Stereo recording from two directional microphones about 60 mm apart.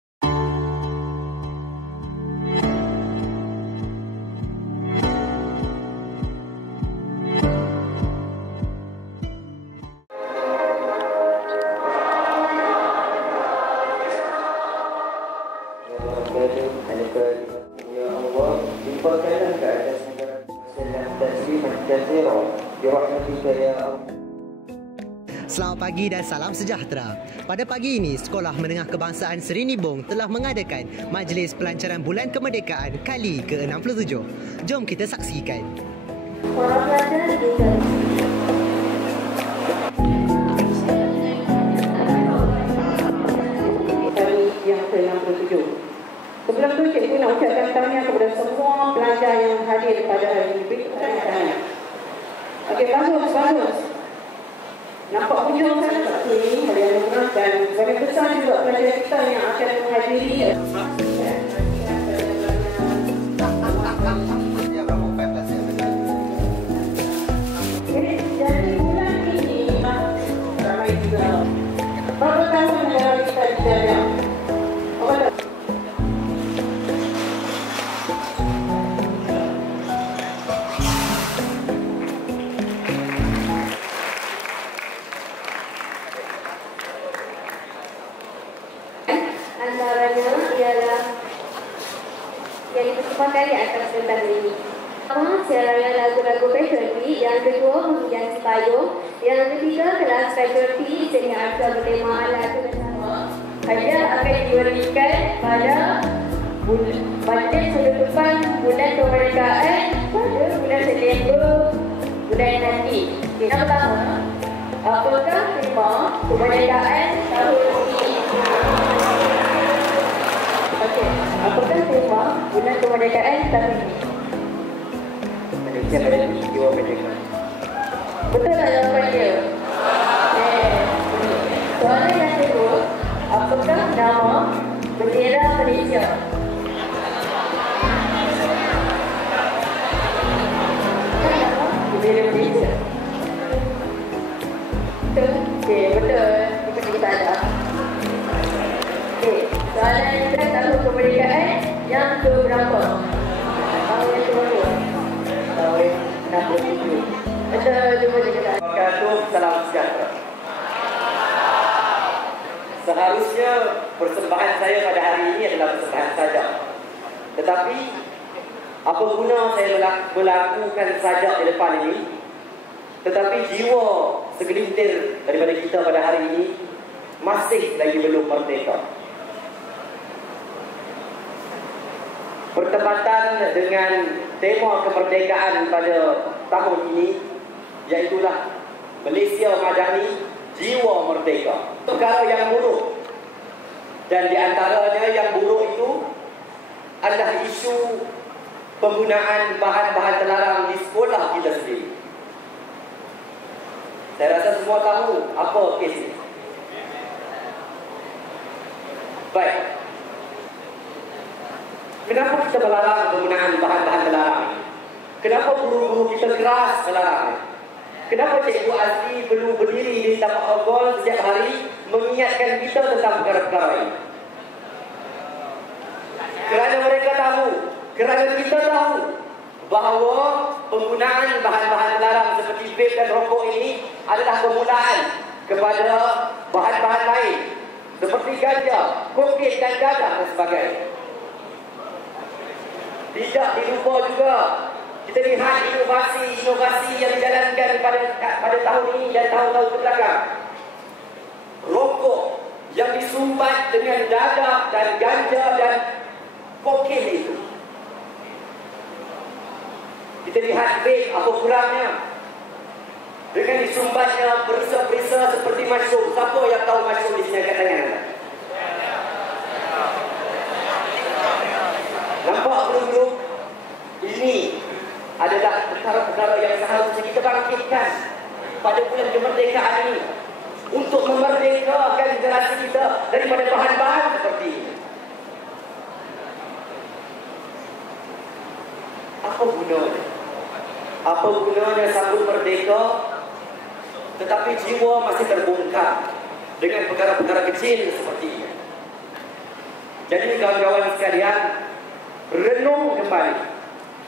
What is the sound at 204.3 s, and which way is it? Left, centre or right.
A man's voice, right.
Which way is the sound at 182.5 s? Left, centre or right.
Right.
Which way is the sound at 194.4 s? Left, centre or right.
Right.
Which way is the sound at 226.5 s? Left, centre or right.
Right.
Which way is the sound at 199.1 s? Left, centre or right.
Right.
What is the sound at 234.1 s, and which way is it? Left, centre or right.
Speech, right.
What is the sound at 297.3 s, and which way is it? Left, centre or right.
A man's voice, right.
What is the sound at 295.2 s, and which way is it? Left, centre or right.
A man's voice, right.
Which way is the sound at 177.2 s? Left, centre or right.
Right.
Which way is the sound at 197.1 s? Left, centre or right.
Right.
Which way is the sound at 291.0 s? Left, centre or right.
Right.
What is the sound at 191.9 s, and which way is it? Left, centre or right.
Speech, right.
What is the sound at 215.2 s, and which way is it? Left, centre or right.
A man's voice, right.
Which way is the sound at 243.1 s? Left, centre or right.
Right.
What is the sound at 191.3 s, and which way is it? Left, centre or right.
A man's voice, centre.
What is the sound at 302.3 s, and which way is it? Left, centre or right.
A man's voice, right.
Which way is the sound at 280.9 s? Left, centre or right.
Right.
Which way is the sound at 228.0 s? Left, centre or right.
Right.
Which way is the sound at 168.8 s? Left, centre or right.
Right.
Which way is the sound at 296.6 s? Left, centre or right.
Centre.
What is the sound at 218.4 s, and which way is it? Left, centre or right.
A man's voice, right.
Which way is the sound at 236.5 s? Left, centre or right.
Right.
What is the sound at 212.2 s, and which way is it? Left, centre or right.
A man's voice, right.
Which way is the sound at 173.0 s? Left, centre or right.
Right.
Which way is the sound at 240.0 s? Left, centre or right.
Right.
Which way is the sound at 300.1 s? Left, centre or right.
Right.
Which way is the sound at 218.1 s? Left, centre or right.
Right.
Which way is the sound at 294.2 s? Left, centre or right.
Centre.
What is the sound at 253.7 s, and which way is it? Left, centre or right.
Speech, right.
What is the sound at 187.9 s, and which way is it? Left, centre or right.
A man's voice, centre.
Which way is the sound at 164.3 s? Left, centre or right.
Right.